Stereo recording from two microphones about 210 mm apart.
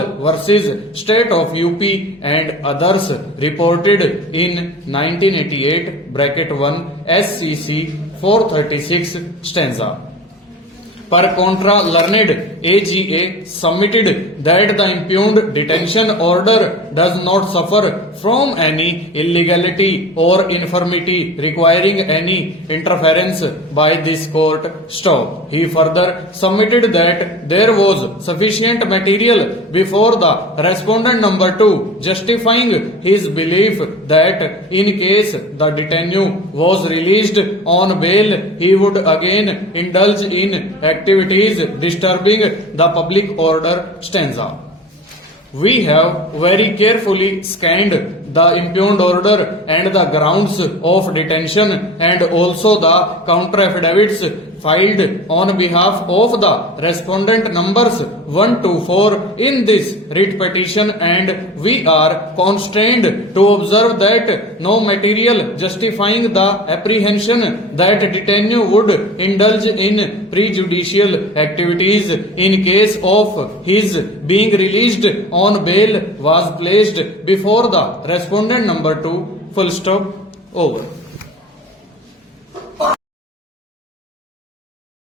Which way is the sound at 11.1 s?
30° left (ahead or behind).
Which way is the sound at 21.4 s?
30° left (ahead or behind).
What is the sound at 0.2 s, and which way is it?
A man's voice, 25° left (ahead or behind).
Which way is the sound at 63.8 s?
30° left (ahead or behind).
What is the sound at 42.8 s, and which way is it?
Speech, 30° left (ahead or behind).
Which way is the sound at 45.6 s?
30° left (ahead or behind).